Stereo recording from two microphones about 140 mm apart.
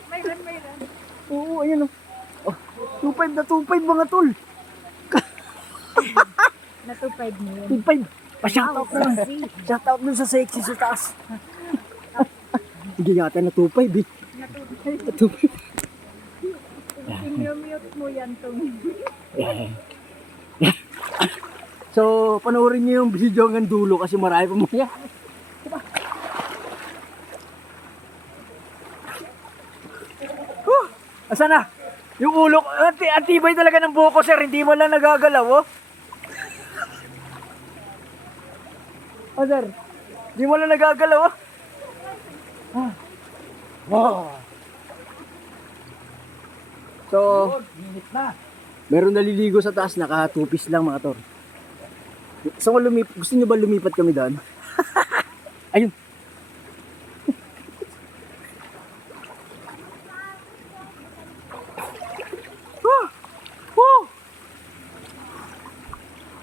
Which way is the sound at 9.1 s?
30° right (ahead or behind).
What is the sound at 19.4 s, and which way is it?
Speech, 15° right (ahead or behind).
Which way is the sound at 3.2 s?
10° right (ahead or behind).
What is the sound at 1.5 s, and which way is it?
Speech, 15° right (ahead or behind).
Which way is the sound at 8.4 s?
10° right (ahead or behind).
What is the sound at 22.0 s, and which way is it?
Speech, 10° right (ahead or behind).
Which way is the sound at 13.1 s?
20° right (ahead or behind).